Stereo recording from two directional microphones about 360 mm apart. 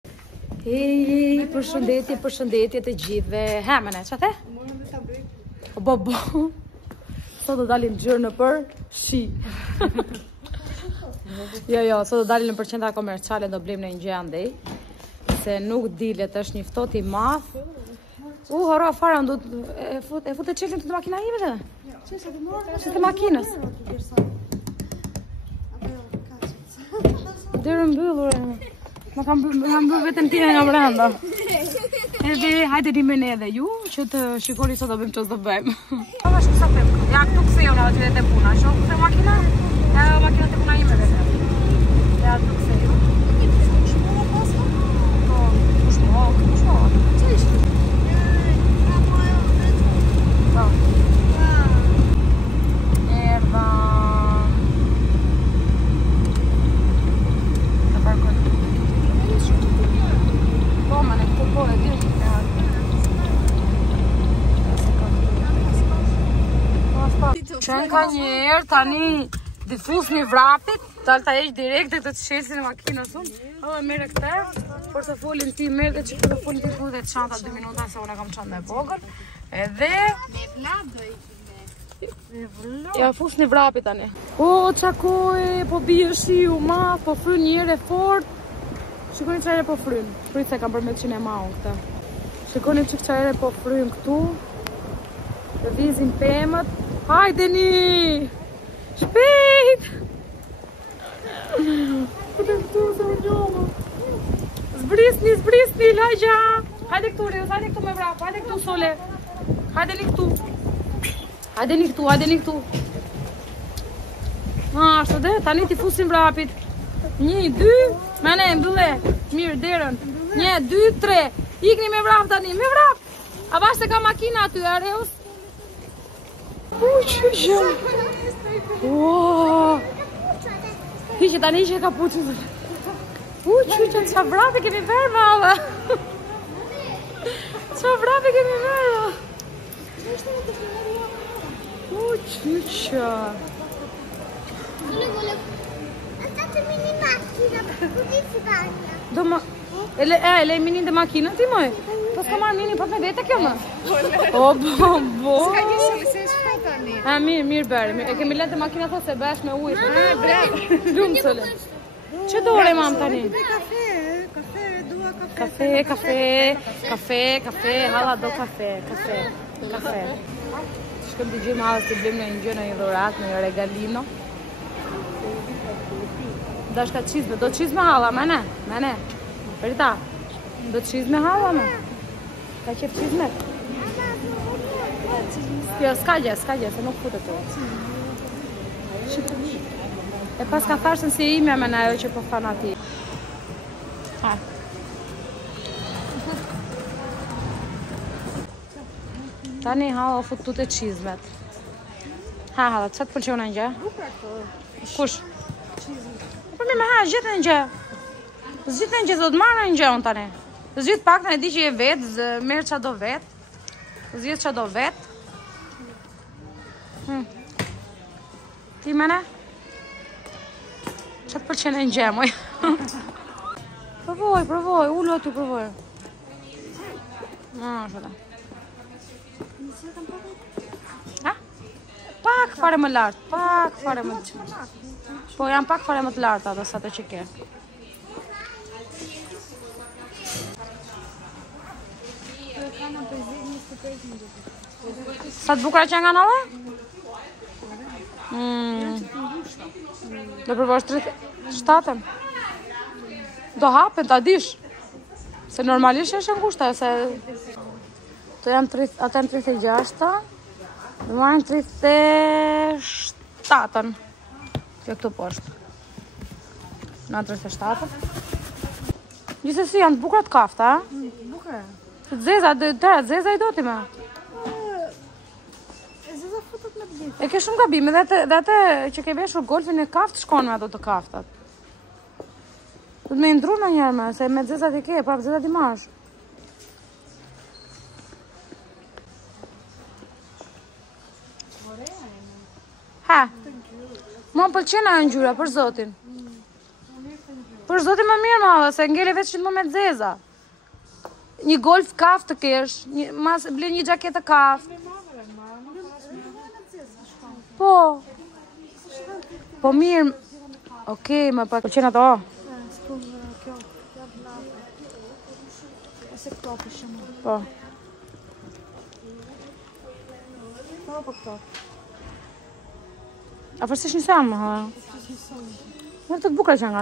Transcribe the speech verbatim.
Hey, përshëndetje, përshëndetje të gjithëve. Hemene, që the? O babo. Sot do dalim gjërë në për shi. Jo, jo, sot do dalim në për qendra komerciale, do blim në një gjë andej. Se nuk dilet, është një ftohtë i madh. U, uh, haro fara, ndu e fut e fut e çelën të makina ime dhe? Çesha të morë, të makinës. Dërë mbyllur. Ma kam bërë vetëm tine nga brenda. Edhe, hajde di me ne edhe ju, që të shikoni sot do bëjmë që s'do bëjmë. Pa ma shumë sa pëmë, ja këtu këse jo në aty dhe të puna, shumë këse makina, ja makina të puna ime vete. Ja këtu këse jo. Shmohë paska? Po, shmohë, shmohë. Që ishte? Po. Eva. Qenë ka njerë, tani difus një vrapit, talë ta eqë direkt e të të shesin e makinës unë. O, e mire këte, portofolin ti mire dhe që portofolin ti full dhe të qanta dy minuta se unë e kam qanta e vogël. Edhe... Me vlad do i me ja, fus një vrapit tani. O, qakoj, po bie shiu ma, po fryn njerë e fort. Shikoni që ere po fryn, prit se kam përmet që ne ma unë këta. Shikoni që që ere po fryn këtu. Dhe vizin pëmët. Hajdeni! Shpejt! Po të këtu se më gjohë. Zbrisni, zbrisni, lajgja! Hajde këtu, Reus, hajde këtu me vrap, hajde këtu, Sole. Hajdeni këtu. Hajdeni këtu, hajdeni këtu. Ashtu dhe, tani ti fusin vrapit. Një, dy, mene, mbylle. Mirë, derën. Një, dy, tre. Ikni me vrap tani, me vrap. A bashkë ka makina aty, a Reus? U, që gjë. Wow. Hishe, tani hishe kapuqën. U, që gjë, qa vrapi kemi verë, mala. Qa vrapi kemi verë. U, që gjë. Do ma... E, e lej minin dhe makinën ti, moj? Po s'ka marrë minin, po me vete kjo, më? O, bo, bo. S'ka një solisë shkota një. A, mirë, mirë bërë. E kemi lente makina thos se besh me ujë. A, bravo. Lumë, Sole. Që dore, mam, tani? Kafe, kafe, dua kafe. Kafe, kafe, kafe, kafe, hala do kafe, kafe, kafe. Shkëm të gjimë halës të blim në një gjë në një dhurat, në një regalino. Da shka qizme, do qizme hala, mene, mene. Perita, do qizme hala, me. Зачем çizmek? Ja, skaglia, skaglia, se nuk futet to. E pas ka thashën si ime me në ajo që po fan ati. Ha. Tani ha o futu të çizmet. Ha, ha, që të pëlqenë në gjë? Kush? Për mi me ha, gjithë në gjë. Zgjithë në gjë, do të marrë në gjë unë tani. Zgjithë pak të në di që je vetë, merë qa do vetë. Zgjithë qa do vetë. Hmm. Ti mene? Që të përqenë në gjemoj? Provoj, provoj, ullu aty provoj. No, shëta. Ha? Pak fare më lartë, pak fare më lartë. Po janë pak fare më të lartë ato sa të që ke. Sa të bukra që nga në dhe? Do përbosh shtatën? Do hapen, ta dish. Se normalisht është ngushta, se... Ato janë tridhjetë e gjashta. Do marrin tridhjetë e shtatën. Kjo këtu poshtë. Në tridhjetë e shtatën. Gjithsesi janë të bukra të kafta, a? Bukra. Zeza, tëra, zeza i do ti me. Zeza futet me të gjithë. E ke shumë gabime, dhe atë që ke veshur golfin e kaftë, shkon me ato të kaftat. Du të me indru në njerë me, se me zezat i ke, prapë zezat i mash. Ha, ma më pëlqena në ngjyra, për zotin. Për zotin më mirë më hadha, se ngele veç që më me zeza. Një golf kaft të kesh, ble një gjaketë kaft. Po. Po mirë. Okej, më pak. Po qenë ato? Po. A fërësish një samë, ha? Nërë të të bukra që nga.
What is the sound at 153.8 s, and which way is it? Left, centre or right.
Speech, left.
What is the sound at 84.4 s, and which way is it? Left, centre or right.
A woman's voice, centre.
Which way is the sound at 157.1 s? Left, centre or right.
Centre.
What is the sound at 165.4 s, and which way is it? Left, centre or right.
Speech, centre.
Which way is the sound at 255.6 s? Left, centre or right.
Centre.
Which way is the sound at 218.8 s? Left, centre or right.
Centre.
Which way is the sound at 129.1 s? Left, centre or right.
Centre.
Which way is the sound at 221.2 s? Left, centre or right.
Centre.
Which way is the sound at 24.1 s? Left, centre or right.
Right.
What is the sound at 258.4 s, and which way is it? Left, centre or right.
Speech, centre.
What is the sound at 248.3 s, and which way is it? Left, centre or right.
A woman's voice, centre.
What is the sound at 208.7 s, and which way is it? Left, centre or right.
Speech, centre.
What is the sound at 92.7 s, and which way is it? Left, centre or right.
A woman's voice, centre.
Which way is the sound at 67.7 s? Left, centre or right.
Centre.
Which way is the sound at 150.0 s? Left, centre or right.
Centre.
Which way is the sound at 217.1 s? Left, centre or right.
Centre.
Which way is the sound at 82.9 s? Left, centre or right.
Centre.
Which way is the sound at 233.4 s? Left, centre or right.
Centre.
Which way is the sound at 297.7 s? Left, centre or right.
Centre.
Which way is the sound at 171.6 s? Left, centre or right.
Centre.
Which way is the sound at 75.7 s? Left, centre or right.
Right.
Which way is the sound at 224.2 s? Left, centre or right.
Centre.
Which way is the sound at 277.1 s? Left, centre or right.
Centre.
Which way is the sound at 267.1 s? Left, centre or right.
Centre.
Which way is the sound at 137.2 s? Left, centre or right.
Centre.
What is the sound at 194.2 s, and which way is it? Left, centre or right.
Speech, centre.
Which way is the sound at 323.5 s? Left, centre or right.
Centre.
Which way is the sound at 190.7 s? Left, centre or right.
Centre.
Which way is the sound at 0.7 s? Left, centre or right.
Centre.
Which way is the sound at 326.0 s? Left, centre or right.
Centre.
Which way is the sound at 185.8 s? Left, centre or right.
Centre.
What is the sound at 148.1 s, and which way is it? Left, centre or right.
Speech, left.